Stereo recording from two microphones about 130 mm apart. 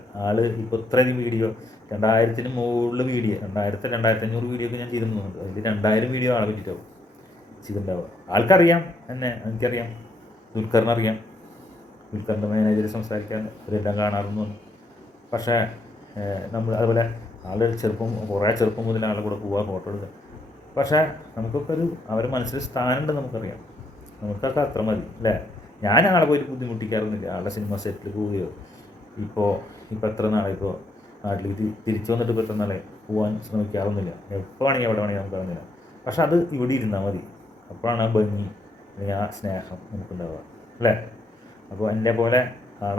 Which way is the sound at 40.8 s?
25° left (ahead or behind).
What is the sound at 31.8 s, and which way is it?
A man's voice, 25° left (ahead or behind).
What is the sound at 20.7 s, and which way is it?
Speech, 30° left (ahead or behind).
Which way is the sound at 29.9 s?
25° left (ahead or behind).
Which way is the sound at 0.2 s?
30° left (ahead or behind).